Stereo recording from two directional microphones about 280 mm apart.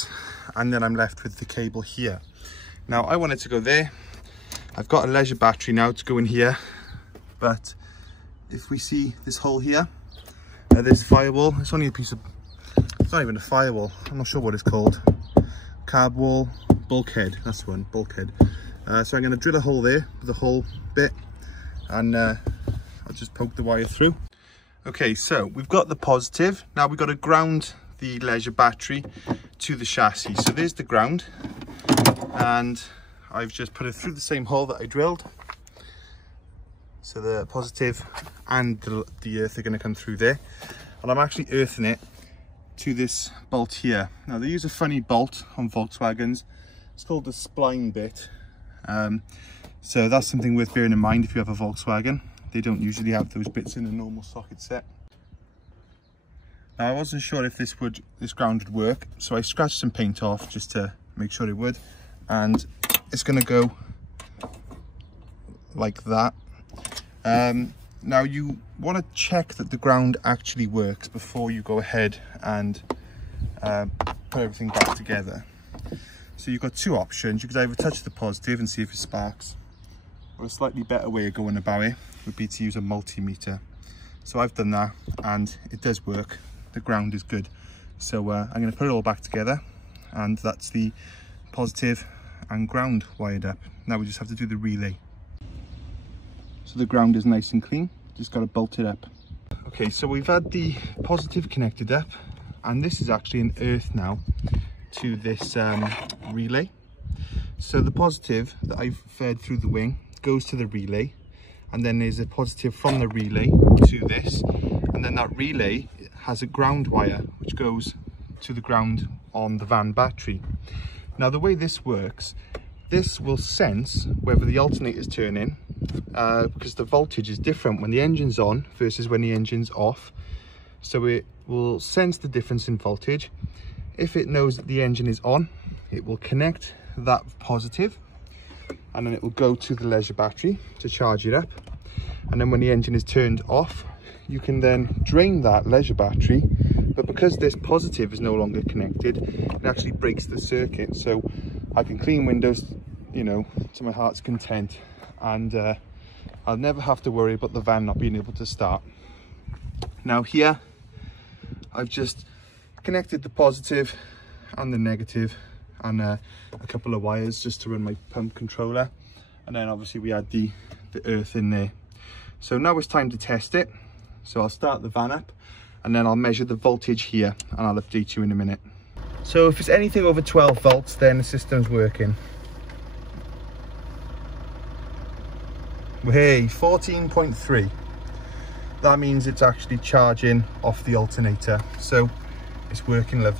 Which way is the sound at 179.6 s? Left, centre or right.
Right.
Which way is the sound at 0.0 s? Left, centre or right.
Centre.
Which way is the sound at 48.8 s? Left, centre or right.
Centre.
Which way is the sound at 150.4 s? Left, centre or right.
Centre.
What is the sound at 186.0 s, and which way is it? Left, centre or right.
Speech, right.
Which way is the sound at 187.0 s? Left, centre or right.
Centre.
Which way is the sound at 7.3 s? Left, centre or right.
Centre.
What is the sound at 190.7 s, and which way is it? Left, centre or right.
Speech, centre.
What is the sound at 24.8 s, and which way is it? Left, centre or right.
Speech, centre.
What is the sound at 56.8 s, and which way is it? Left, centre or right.
Speech, centre.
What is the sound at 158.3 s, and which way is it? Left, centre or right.
Speech, centre.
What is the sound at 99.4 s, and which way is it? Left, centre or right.
Speech, centre.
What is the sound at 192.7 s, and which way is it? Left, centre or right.
Speech, right.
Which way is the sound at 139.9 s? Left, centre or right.
Centre.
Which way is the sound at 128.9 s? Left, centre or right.
Centre.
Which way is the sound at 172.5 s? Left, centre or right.
Centre.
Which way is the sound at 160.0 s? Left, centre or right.
Centre.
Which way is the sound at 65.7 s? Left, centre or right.
Centre.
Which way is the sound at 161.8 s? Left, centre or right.
Centre.